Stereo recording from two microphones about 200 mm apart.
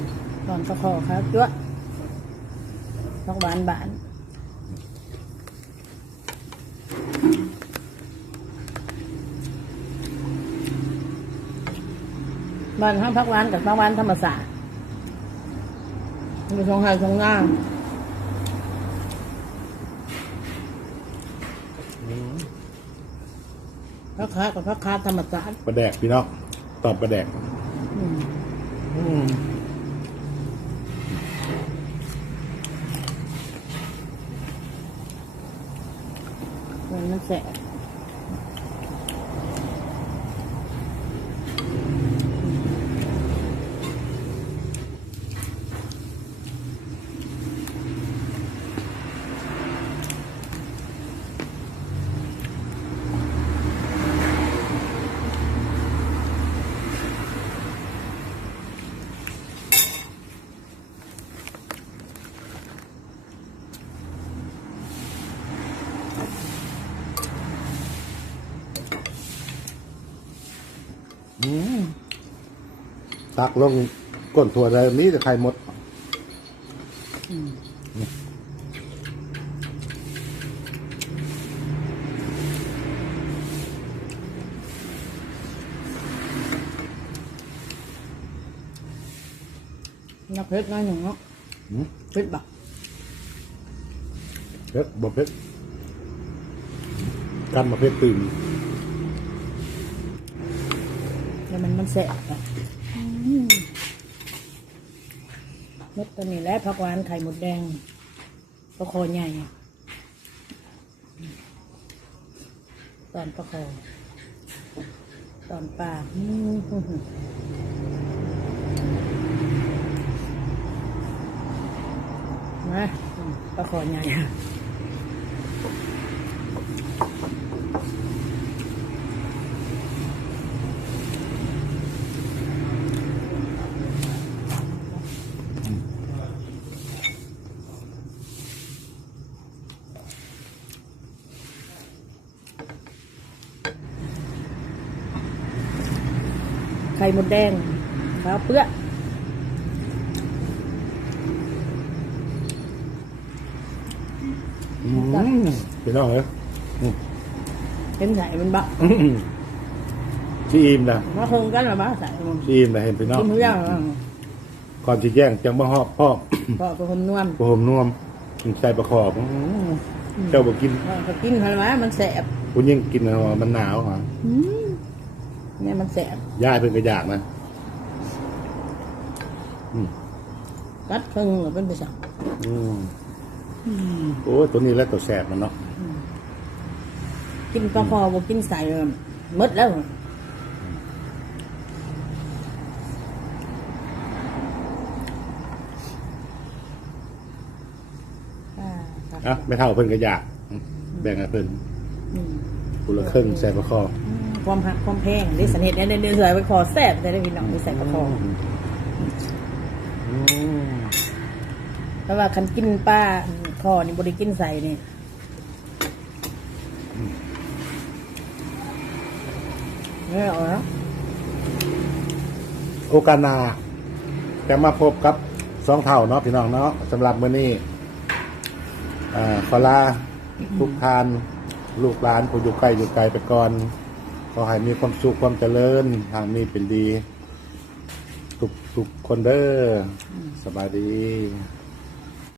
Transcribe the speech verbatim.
cònผักห่อขาวจั๊วผักหวานบานบ้านห้างผักหวานกับผักหวานธรรมศาสตร์มีทองหายทองงามผักขากับผักขาธรรมศาสตร์ประแดกพี่น้องตอบประแดกมันมันแสบตักลงก้นถั่วอะไรนี้จะใครหมดนักเพชรน้อยหนึ่งเนาะเพชรแบบเพชรบ่เพชรกันมาเพชรตื่นแล้วมันมันแสบอ่ะมดตัวนี้และผักหวานไข่หมดแดงปลาคอใหญ่ตอนปลาคอตอนปลานะปลาคอใหญ่ไข่หมดแดงขาวเปื้อนเห็นแล้วเหรอเห็นใส่มันบะชีอิมนะมาคงกันหรือมาใส่ชีอิมนะเห็นพี่น้องก่อนที่แย่งจังบ่ฮอบพ่อพ่อประหมนวมประหมนวมใส่ประคอบเจ้าบอกกินก็กินอะไรวะมันแสบคุณยิ่งกินอะไรมันหนาวเหรอเนี่ยมันแสบย่าเพิ่งกระยากนะกัดเพิ่งหรือเป็นไปสั่งโอ้ตัวนี้แล้วตัวแสบมันเนาะกินปลาคอบอกกินใส่มดแล้วอ่ะไม่เท่าเพิ่งกระยากแบ่งกันเพิ่งกุละครึ่งใส่ปลาคอความหักความแพงดิสันเหตุเนี่ยเดินสายไปคอแซ่บแต่ได้พี่น้องดิใส่ปลาคอเพราะว่าคันกินปลาคอนี่บริกินใส่เนี่ยไม่เอาแล้วโอกานาจะมาพบกับสองเท่าเนาะพี่น้องเนาะสำหรับมื้อนี้ขอลาทุกทานลูกหลานผู้อยู่ไกลอยู่ไกลไปก่อนขอให้มีความสุขความเจริญทางนี้เป็นดีทุกทุกคนเด้อสบายดี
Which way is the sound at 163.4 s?
10° right (ahead or behind).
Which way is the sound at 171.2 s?
10° right (ahead or behind).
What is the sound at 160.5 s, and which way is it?
A man's voice, 10° left (ahead or behind).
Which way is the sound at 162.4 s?
10° left (ahead or behind).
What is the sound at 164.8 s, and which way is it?
A man's voice, 10° left (ahead or behind).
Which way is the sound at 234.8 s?
15° left (ahead or behind).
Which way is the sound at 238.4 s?
15° left (ahead or behind).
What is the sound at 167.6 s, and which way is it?
A man's voice, 10° left (ahead or behind).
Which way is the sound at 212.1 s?
10° right (ahead or behind).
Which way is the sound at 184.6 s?
10° left (ahead or behind).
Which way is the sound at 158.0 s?
10° right (ahead or behind).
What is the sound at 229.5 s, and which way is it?
Speech, 15° left (ahead or behind).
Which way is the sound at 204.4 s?
10° right (ahead or behind).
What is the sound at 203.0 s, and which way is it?
Speech, 15° left (ahead or behind).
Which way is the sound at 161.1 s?
15° right (ahead or behind).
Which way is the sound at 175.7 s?
15° right (ahead or behind).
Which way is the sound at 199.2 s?
10° left (ahead or behind).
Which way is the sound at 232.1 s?
15° left (ahead or behind).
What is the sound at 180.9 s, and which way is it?
A woman's voice, 15° right (ahead or behind).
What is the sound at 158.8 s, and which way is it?
A man's voice, 10° left (ahead or behind).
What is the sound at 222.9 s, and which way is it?
Speech, 15° left (ahead or behind).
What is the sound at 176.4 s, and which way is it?
Speech, 10° left (ahead or behind).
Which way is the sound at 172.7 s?
5° left (ahead or behind).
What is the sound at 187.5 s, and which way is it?
A woman's voice, 15° right (ahead or behind).